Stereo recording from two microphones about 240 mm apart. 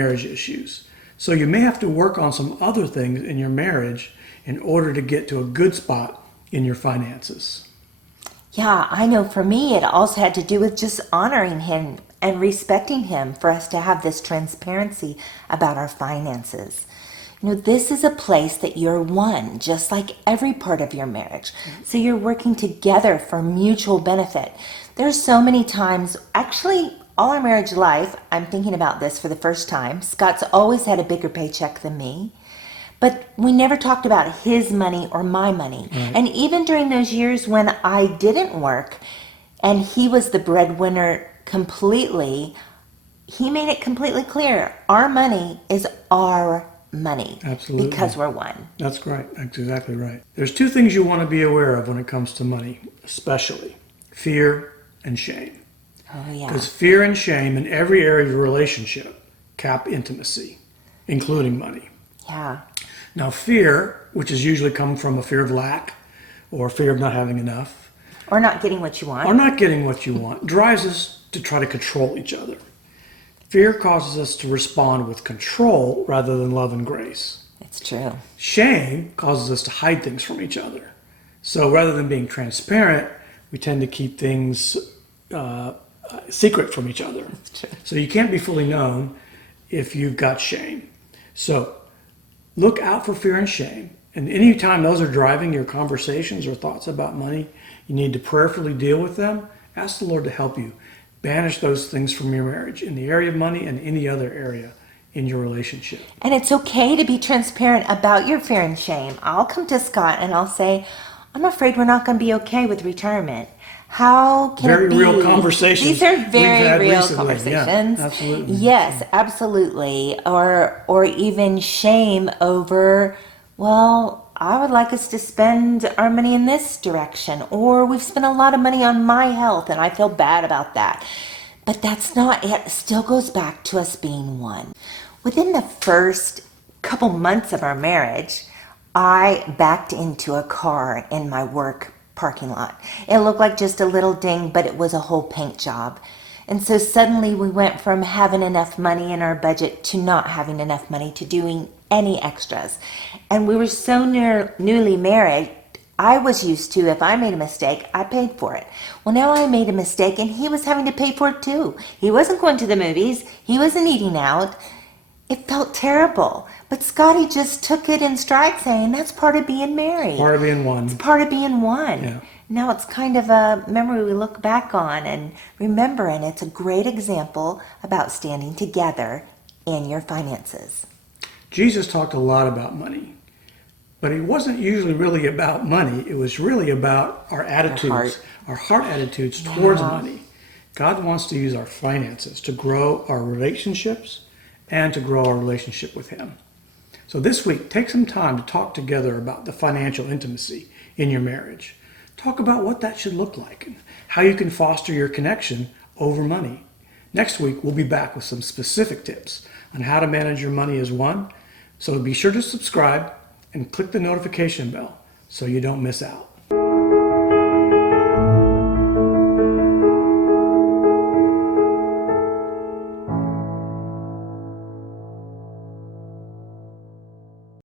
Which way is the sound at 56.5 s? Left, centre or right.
Left.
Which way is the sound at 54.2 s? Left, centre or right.
Left.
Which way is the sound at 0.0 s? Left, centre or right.
Left.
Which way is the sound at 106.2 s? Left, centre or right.
Right.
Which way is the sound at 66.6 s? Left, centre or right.
Left.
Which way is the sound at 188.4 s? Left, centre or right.
Left.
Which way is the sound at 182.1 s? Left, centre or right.
Left.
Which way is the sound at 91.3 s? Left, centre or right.
Left.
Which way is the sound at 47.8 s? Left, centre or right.
Centre.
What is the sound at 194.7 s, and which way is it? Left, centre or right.
Speech, left.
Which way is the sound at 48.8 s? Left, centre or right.
Left.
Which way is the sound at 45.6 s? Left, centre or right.
Centre.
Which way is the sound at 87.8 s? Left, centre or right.
Left.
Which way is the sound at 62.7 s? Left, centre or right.
Left.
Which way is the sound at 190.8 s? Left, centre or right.
Left.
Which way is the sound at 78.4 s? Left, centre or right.
Left.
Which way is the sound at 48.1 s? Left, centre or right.
Centre.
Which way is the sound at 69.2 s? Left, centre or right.
Left.